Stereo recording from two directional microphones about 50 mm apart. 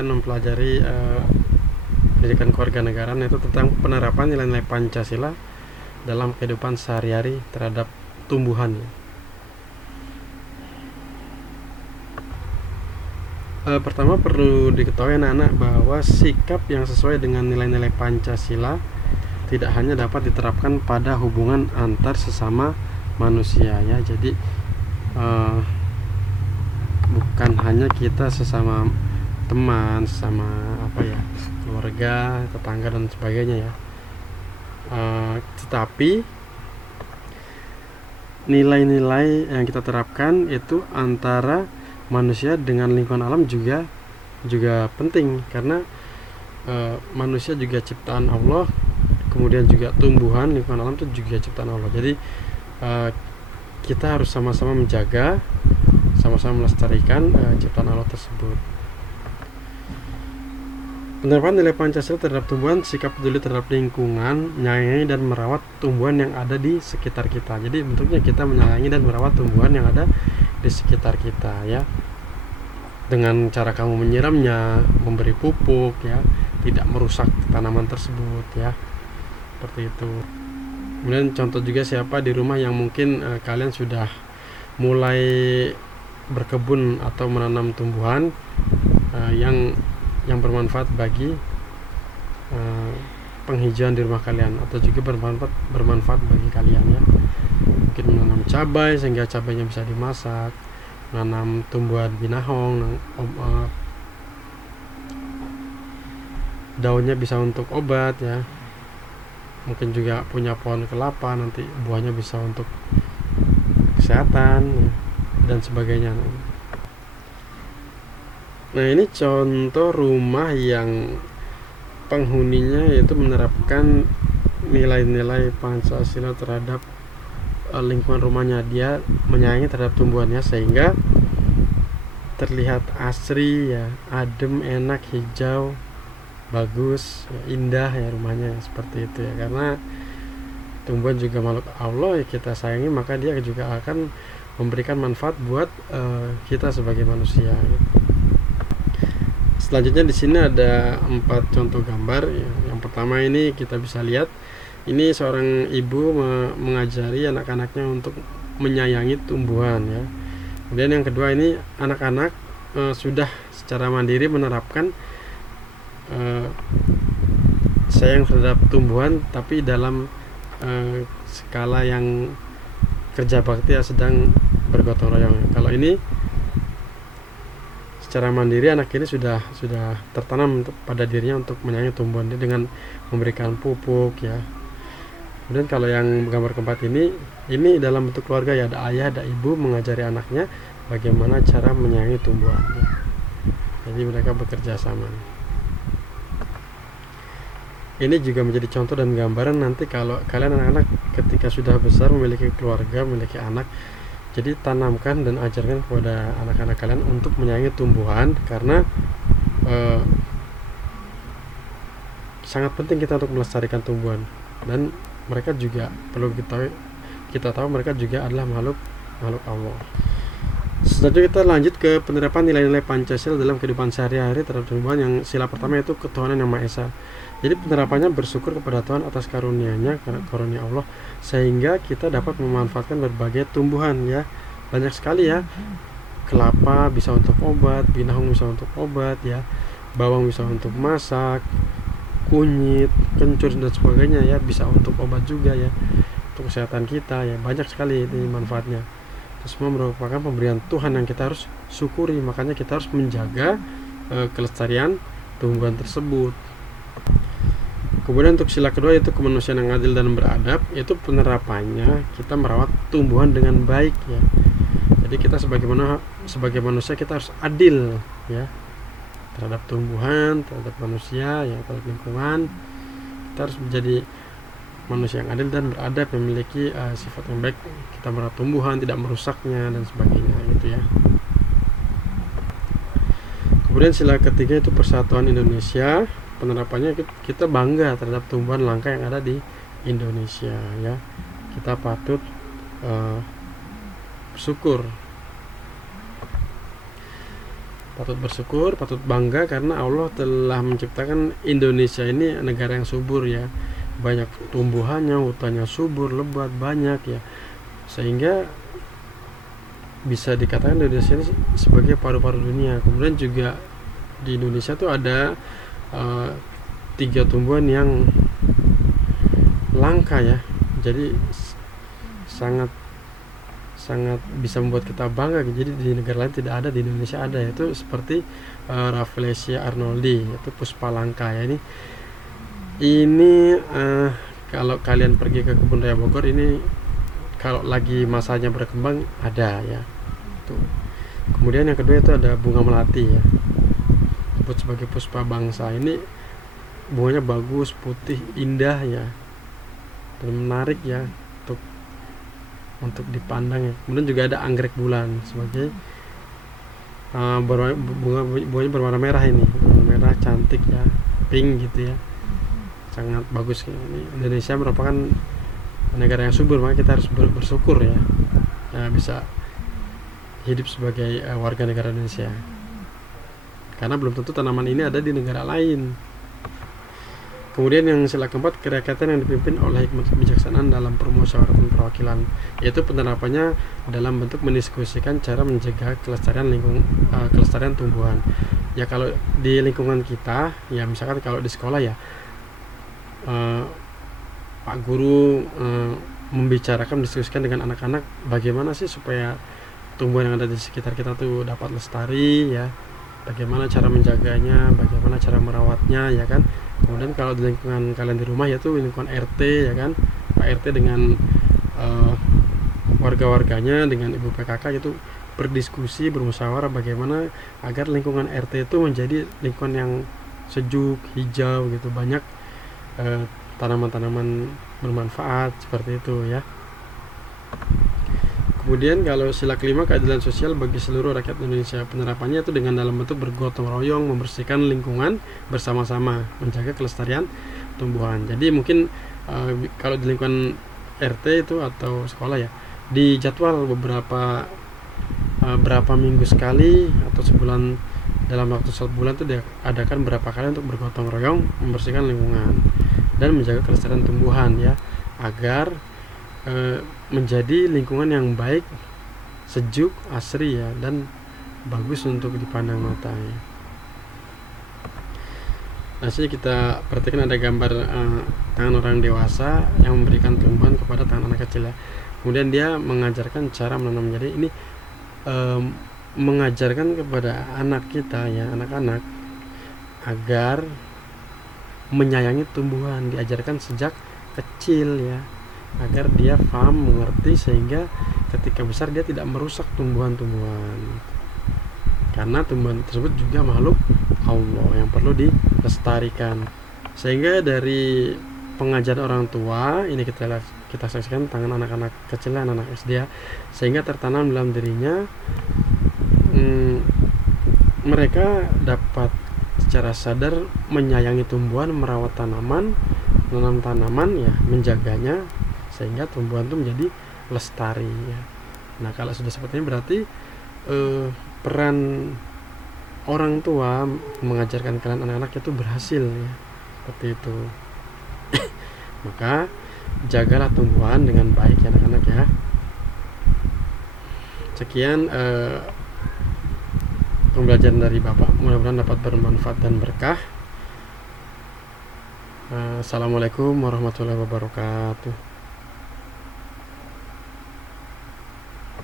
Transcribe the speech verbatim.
mempelajari uh, pendidikan kewarganegaraan, yaitu tentang penerapan nilai-nilai Pancasila dalam kehidupan sehari-hari terhadap tumbuhan. Uh, pertama perlu diketahui anak-anak bahwa sikap yang sesuai dengan nilai-nilai Pancasila tidak hanya dapat diterapkan pada hubungan antar sesama manusia ya. Jadi uh, bukan hanya kita sesama teman, sesama apa ya, keluarga, tetangga dan sebagainya ya. Uh, tetapi nilai-nilai yang kita terapkan itu antara manusia dengan lingkungan alam juga juga penting, karena uh, manusia juga ciptaan Allah, kemudian juga tumbuhan, lingkungan alam itu juga ciptaan Allah. Jadi uh, kita harus sama-sama menjaga, sama-sama melestarikan uh, ciptaan Allah tersebut. Penerapan nilai Pancasila terhadap tumbuhan, sikap peduli terhadap lingkungan, menyayangi dan merawat tumbuhan yang ada di sekitar kita. Jadi bentuknya kita menyayangi dan merawat tumbuhan yang ada di sekitar kita ya. Dengan cara kamu menyiramnya, memberi pupuk ya, tidak merusak tanaman tersebut ya. Seperti itu. Kemudian contoh juga siapa di rumah yang mungkin eh, kalian sudah mulai berkebun atau menanam tumbuhan eh, yang yang bermanfaat bagi uh, penghijauan di rumah kalian, atau juga bermanfaat bermanfaat bagi kalian ya. Mungkin menanam cabai sehingga cabainya bisa dimasak, menanam tumbuhan binahong, uh, daunnya bisa untuk obat ya. Mungkin juga punya pohon kelapa, nanti buahnya bisa untuk kesehatan ya, dan sebagainya. Nah, ini contoh rumah yang penghuninya yaitu menerapkan nilai-nilai Pancasila terhadap uh, lingkungan rumahnya. Dia menyayangi terhadap tumbuhannya sehingga terlihat asri ya, adem, enak, hijau, bagus, ya, indah ya rumahnya, seperti itu ya. Karena tumbuhan juga makhluk Allah ya, kita sayangi, maka dia juga akan memberikan manfaat buat uh, kita sebagai manusia gitu. Selanjutnya di sini ada empat contoh gambar. Yang pertama ini kita bisa lihat, ini seorang ibu mengajari anak-anaknya untuk menyayangi tumbuhan ya. Kemudian yang kedua ini anak-anak e, sudah secara mandiri menerapkan e, sayang terhadap tumbuhan, tapi dalam e, skala yang kerja bakti ya, sedang bergotong royong. Kalau ini secara mandiri anak ini sudah sudah tertanam pada dirinya untuk menyayangi tumbuhan dia dengan memberikan pupuk ya. Kemudian kalau yang gambar keempat ini, ini dalam bentuk keluarga ya, ada ayah, ada ibu mengajari anaknya bagaimana cara menyayangi tumbuhan ya. Jadi mereka bekerja sama. Ini juga menjadi contoh dan gambaran nanti kalau kalian anak-anak ketika sudah besar memiliki keluarga, memiliki anak. Jadi tanamkan dan ajarkan kepada anak-anak kalian untuk menyayangi tumbuhan, karena eh, sangat penting kita untuk melestarikan tumbuhan, dan mereka juga perlu kita kita tahu mereka juga adalah makhluk makhluk Allah. Selanjutnya kita lanjut ke penerapan nilai-nilai Pancasila dalam kehidupan sehari-hari terhadap tumbuhan. Yang sila pertama yaitu ketuhanan yang Maha Esa. Jadi penerapannya bersyukur kepada Tuhan atas karunia-Nya, karunia Allah, sehingga kita dapat memanfaatkan berbagai tumbuhan ya. Banyak sekali ya. Kelapa bisa untuk obat, binahong bisa untuk obat ya. Bawang bisa untuk masak, kunyit, kencur dan sebagainya ya, bisa untuk obat juga ya. Untuk kesehatan kita ya, banyak sekali ini manfaatnya. Itu semua merupakan pemberian Tuhan yang kita harus syukuri. Makanya kita harus menjaga e, kelestarian tumbuhan tersebut. Kemudian untuk sila kedua yaitu kemanusiaan yang adil dan beradab, itu penerapannya kita merawat tumbuhan dengan baik ya. Jadi kita sebagaimana sebagai manusia kita harus adil ya terhadap tumbuhan, terhadap manusia ya, terhadap lingkungan. Kita harus menjadi manusia yang adil dan beradab, memiliki uh, sifat yang baik. Kita merawat tumbuhan, tidak merusaknya dan sebagainya gitu ya. Kemudian sila ketiga itu persatuan Indonesia. Penerapannya kita bangga terhadap tumbuhan langka yang ada di Indonesia ya. Kita patut uh, bersyukur. Patut bersyukur, patut bangga karena Allah telah menciptakan Indonesia ini negara yang subur ya. Banyak tumbuhannya, hutannya subur, lebat, banyak ya. Sehingga bisa dikatakan Indonesia ini sebagai paru-paru dunia. Kemudian juga di Indonesia tuh ada uh, tiga tumbuhan yang langka ya. Jadi sangat sangat bisa membuat kita bangga. Jadi di negara lain tidak ada, di Indonesia ada, yaitu seperti uh, Rafflesia arnoldi, yaitu puspa langka ya. Ini ini uh, kalau kalian pergi ke kebun raya Bogor ini kalau lagi masanya berkembang ada ya. Tuh. Kemudian yang kedua itu ada bunga melati ya, disebut sebagai puspa bangsa. Ini bunganya bagus, putih, indah ya, dan menarik ya untuk untuk dipandang ya. Kemudian juga ada anggrek bulan sebagai uh, berwarna, bunga bunganya berwarna merah, ini berwarna merah cantik ya, pink gitu ya, sangat bagus ya. Ini Indonesia merupakan negara yang subur, maka kita harus bersyukur ya, ya bisa hidup sebagai uh, warga negara Indonesia, karena belum tentu tanaman ini ada di negara lain. Kemudian yang sila keempat, kerakyatan yang dipimpin oleh hikmat kebijaksanaan dalam permusyawaratan perwakilan, yaitu penerapannya dalam bentuk mendiskusikan cara menjaga kelestarian lingkung uh, kelestarian tumbuhan. Ya kalau di lingkungan kita, ya misalkan kalau di sekolah ya, uh, Pak Guru uh, membicarakan, mendiskusikan dengan anak-anak bagaimana sih supaya tumbuhan yang ada di sekitar kita tuh dapat lestari ya, bagaimana cara menjaganya, bagaimana cara merawatnya ya kan. Kemudian kalau di lingkungan kalian di rumah, yaitu lingkungan R T ya kan, Pak R T dengan uh, warga-warganya, dengan Ibu P K K itu berdiskusi, bermusyawarah bagaimana agar lingkungan R T itu menjadi lingkungan yang sejuk, hijau gitu, banyak uh, tanaman-tanaman bermanfaat seperti itu ya. Kemudian kalau sila kelima, keadilan sosial bagi seluruh rakyat Indonesia. Penerapannya itu dengan dalam bentuk bergotong royong membersihkan lingkungan bersama-sama, menjaga kelestarian tumbuhan. Jadi mungkin uh, kalau di lingkungan R T itu atau sekolah ya, di jadwal beberapa uh, berapa minggu sekali atau sebulan, dalam waktu satu bulan itu diadakan berapa kali untuk bergotong royong membersihkan lingkungan dan menjaga kelestarian tumbuhan ya, agar e, menjadi lingkungan yang baik, sejuk, asri ya, dan bagus untuk dipandang mata ya. Nah, sini kita perhatikan ada gambar e, tangan orang dewasa yang memberikan tumbuhan kepada tangan anak kecil ya. Kemudian dia mengajarkan cara menanam. Jadi ini e, mengajarkan kepada anak kita ya, anak-anak agar menyayangi tumbuhan, diajarkan sejak kecil ya, agar dia paham, mengerti, sehingga ketika besar dia tidak merusak tumbuhan-tumbuhan, karena tumbuhan tersebut juga makhluk Allah yang perlu dilestarikan. Sehingga dari pengajaran orang tua ini kita kita saksikan tangan anak-anak kecil, anak-anak S D ya, sehingga tertanam dalam dirinya hmm, mereka dapat secara sadar menyayangi tumbuhan, merawat tanaman, menanam tanaman ya, menjaganya sehingga tumbuhan itu menjadi lestari ya. Nah, kalau sudah seperti ini berarti eh, peran orang tua mengajarkan kalian anak-anak itu berhasil ya, seperti itu. Maka jagalah tumbuhan dengan baik ya anak-anak ya. Sekian eh, pembelajaran dari Bapak, mudah-mudahan dapat bermanfaat dan berkah. Assalamualaikum warahmatullahi wabarakatuh.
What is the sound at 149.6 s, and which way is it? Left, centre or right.
Speech, centre.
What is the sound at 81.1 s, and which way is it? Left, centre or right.
Speech, centre.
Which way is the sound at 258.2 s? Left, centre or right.
Centre.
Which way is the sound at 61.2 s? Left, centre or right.
Centre.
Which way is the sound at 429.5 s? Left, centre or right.
Centre.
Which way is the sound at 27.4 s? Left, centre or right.
Centre.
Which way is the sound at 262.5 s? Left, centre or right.
Centre.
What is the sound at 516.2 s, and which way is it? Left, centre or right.
Speech, centre.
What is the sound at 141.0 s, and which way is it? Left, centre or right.
Speech, centre.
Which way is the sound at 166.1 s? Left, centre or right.
Centre.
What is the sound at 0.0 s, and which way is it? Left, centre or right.
Speech, centre.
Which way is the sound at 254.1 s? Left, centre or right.
Right.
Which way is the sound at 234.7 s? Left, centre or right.
Centre.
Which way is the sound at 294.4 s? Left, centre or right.
Centre.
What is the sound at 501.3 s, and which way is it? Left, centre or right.
Speech, centre.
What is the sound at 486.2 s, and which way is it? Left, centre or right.
Speech, centre.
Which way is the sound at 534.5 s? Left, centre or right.
Centre.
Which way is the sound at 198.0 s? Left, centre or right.
Centre.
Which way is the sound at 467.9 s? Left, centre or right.
Centre.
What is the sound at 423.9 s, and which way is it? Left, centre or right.
Speech, centre.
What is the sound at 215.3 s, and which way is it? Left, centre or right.
Speech, centre.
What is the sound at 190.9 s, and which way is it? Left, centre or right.
Speech, centre.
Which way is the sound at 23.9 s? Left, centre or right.
Centre.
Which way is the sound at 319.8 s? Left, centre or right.
Centre.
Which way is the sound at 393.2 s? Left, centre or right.
Centre.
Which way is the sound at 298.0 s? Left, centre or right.
Centre.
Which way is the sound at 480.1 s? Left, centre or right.
Centre.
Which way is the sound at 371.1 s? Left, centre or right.
Centre.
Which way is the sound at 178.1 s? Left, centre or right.
Centre.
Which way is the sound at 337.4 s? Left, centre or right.
Centre.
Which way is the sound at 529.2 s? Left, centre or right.
Centre.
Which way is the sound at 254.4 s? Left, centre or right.
Centre.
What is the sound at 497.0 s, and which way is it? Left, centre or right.
Speech, centre.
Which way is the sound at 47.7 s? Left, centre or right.
Centre.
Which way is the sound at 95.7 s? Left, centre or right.
Centre.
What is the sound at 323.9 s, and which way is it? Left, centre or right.
Speech, centre.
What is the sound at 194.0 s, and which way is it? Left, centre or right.
Speech, centre.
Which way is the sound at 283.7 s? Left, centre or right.
Centre.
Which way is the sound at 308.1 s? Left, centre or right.
Centre.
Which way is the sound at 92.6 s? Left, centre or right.
Centre.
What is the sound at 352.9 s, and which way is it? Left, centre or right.
Speech, centre.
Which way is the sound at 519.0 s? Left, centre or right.
Centre.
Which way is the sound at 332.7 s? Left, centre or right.
Centre.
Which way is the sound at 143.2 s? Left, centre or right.
Centre.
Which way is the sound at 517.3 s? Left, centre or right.
Centre.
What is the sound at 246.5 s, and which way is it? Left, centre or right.
Speech, centre.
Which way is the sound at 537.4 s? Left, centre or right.
Centre.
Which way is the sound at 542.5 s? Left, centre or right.
Centre.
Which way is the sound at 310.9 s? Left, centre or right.
Centre.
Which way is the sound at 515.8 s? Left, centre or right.
Centre.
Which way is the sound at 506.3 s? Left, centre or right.
Centre.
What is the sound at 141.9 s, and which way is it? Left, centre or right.
Speech, centre.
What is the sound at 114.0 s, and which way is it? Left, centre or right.
Speech, centre.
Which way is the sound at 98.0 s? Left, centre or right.
Centre.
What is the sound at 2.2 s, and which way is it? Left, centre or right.
Speech, centre.